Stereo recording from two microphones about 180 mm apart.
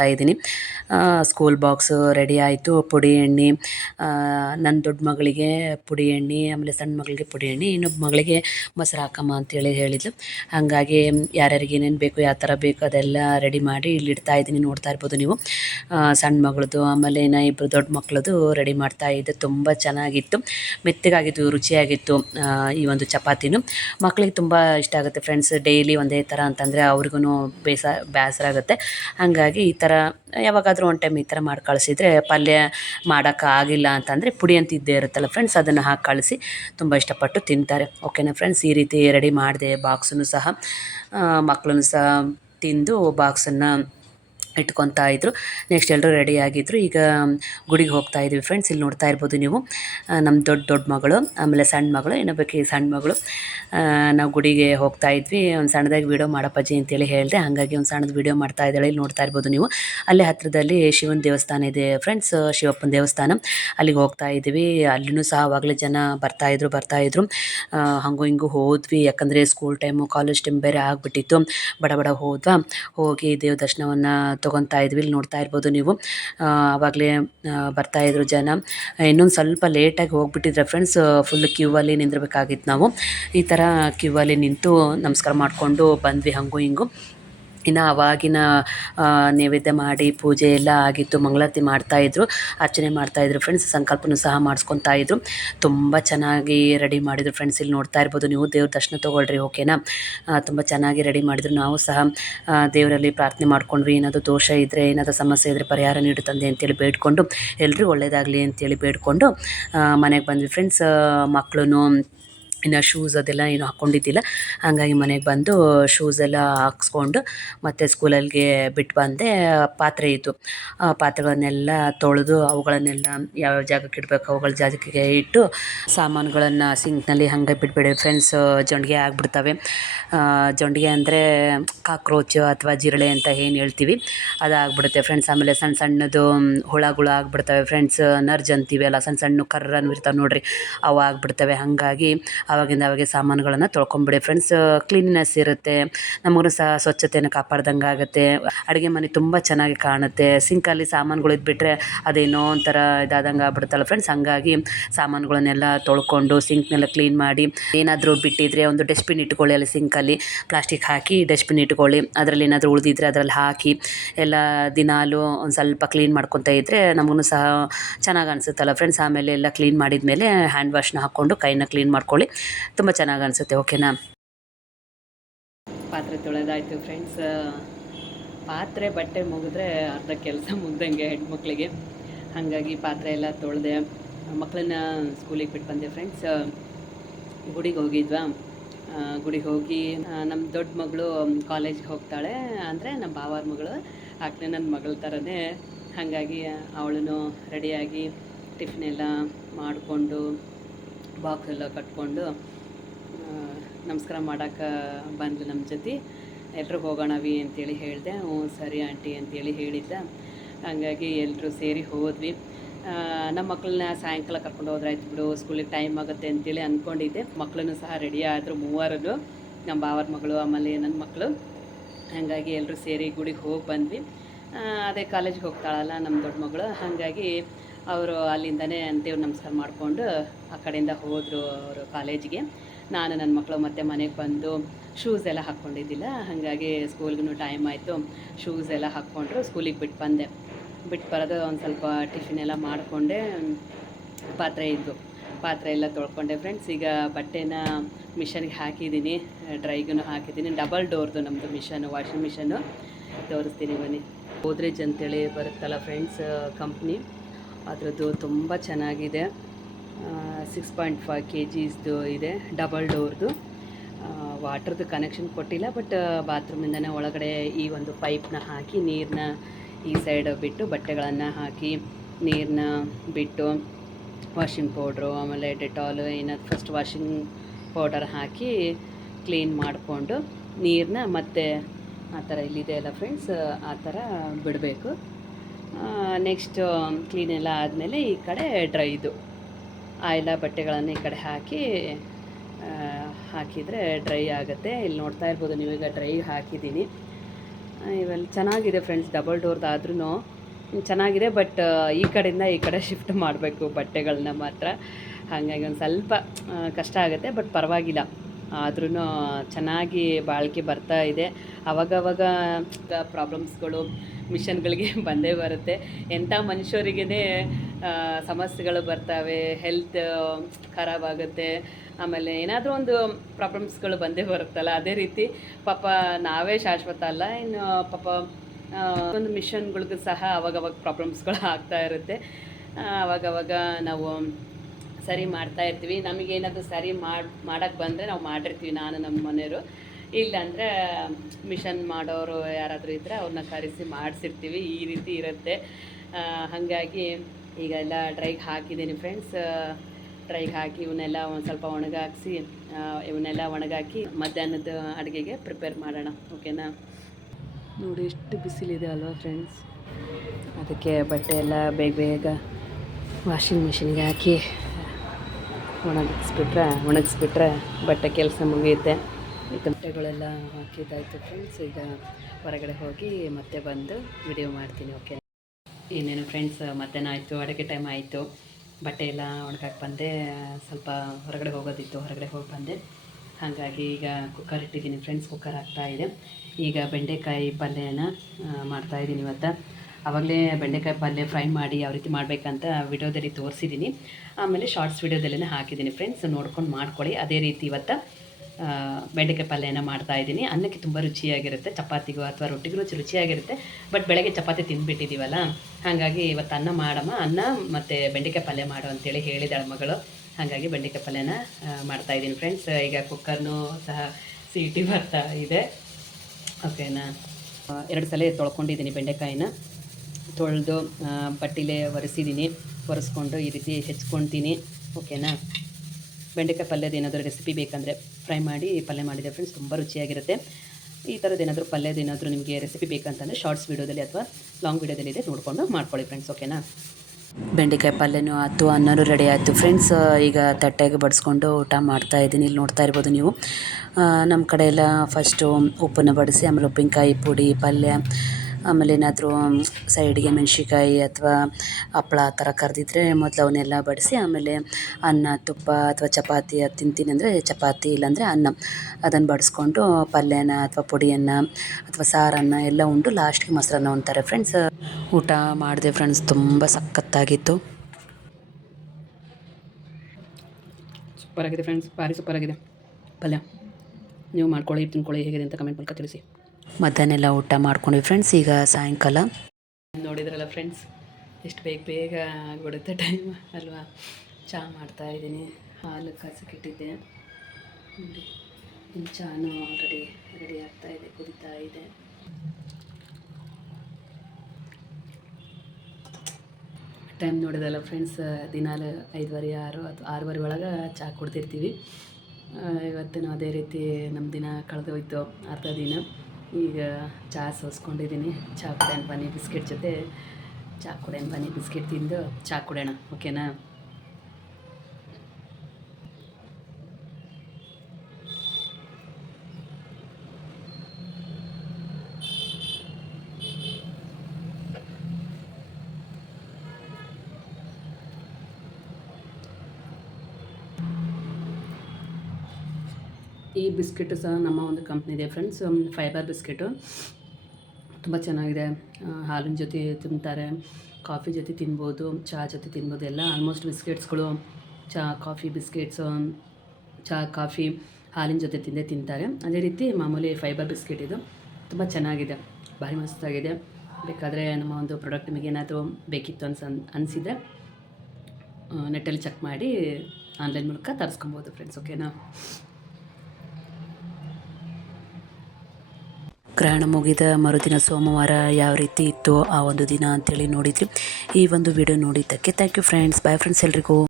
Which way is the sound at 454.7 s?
15° right (ahead or behind).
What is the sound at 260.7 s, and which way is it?
Speech, 5° right (ahead or behind).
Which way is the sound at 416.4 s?
15° left (ahead or behind).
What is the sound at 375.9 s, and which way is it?
Speech, 15° left (ahead or behind).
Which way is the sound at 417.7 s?
5° right (ahead or behind).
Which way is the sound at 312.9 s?
5° right (ahead or behind).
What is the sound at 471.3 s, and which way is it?
A woman's voice, 10° left (ahead or behind).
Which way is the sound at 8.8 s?
15° left (ahead or behind).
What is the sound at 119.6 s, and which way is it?
Speech, 10° right (ahead or behind).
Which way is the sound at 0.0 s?
15° right (ahead or behind).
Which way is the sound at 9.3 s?
5° left (ahead or behind).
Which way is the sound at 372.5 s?
20° left (ahead or behind).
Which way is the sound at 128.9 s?
35° right (ahead or behind).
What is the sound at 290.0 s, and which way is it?
A woman's voice, 5° left (ahead or behind).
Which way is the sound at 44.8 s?
15° right (ahead or behind).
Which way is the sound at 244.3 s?
Centre (ahead or behind).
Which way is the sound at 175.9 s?
5° left (ahead or behind).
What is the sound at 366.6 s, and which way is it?
Speech, 5° left (ahead or behind).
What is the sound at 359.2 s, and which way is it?
Speech, centre (ahead or behind).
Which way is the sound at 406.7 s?
5° left (ahead or behind).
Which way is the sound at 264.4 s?
5° left (ahead or behind).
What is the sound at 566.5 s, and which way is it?
Speech, 35° right (ahead or behind).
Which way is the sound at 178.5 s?
5° left (ahead or behind).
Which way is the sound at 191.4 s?
5° left (ahead or behind).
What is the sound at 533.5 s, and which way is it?
Speech, 10° right (ahead or behind).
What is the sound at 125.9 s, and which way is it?
Speech, 30° right (ahead or behind).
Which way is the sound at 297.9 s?
10° left (ahead or behind).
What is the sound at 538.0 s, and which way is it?
A woman's voice, 10° right (ahead or behind).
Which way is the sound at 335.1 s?
5° right (ahead or behind).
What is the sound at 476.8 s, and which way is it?
Speech, 40° right (ahead or behind).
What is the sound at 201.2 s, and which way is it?
Speech, centre (ahead or behind).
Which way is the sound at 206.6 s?
Centre (ahead or behind).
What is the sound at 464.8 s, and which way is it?
A woman's voice, 40° right (ahead or behind).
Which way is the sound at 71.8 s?
5° right (ahead or behind).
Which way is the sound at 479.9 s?
5° left (ahead or behind).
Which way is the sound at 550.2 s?
10° right (ahead or behind).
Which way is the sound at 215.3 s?
5° left (ahead or behind).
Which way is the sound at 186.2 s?
Centre (ahead or behind).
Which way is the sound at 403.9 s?
5° left (ahead or behind).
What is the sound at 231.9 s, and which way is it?
Speech, 5° left (ahead or behind).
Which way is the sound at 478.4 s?
40° right (ahead or behind).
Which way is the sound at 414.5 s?
25° left (ahead or behind).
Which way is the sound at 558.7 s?
5° right (ahead or behind).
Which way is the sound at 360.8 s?
Centre (ahead or behind).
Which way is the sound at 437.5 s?
35° right (ahead or behind).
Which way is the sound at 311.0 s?
5° left (ahead or behind).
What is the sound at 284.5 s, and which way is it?
Speech, 25° left (ahead or behind).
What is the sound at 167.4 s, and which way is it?
Speech, 15° right (ahead or behind).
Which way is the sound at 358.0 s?
Centre (ahead or behind).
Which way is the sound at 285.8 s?
5° left (ahead or behind).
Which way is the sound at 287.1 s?
Centre (ahead or behind).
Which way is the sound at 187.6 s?
5° left (ahead or behind).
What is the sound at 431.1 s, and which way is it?
Speech, centre (ahead or behind).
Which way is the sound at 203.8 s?
5° left (ahead or behind).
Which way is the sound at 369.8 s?
35° left (ahead or behind).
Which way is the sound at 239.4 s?
5° left (ahead or behind).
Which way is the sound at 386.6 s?
5° left (ahead or behind).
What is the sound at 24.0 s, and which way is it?
Speech, 5° left (ahead or behind).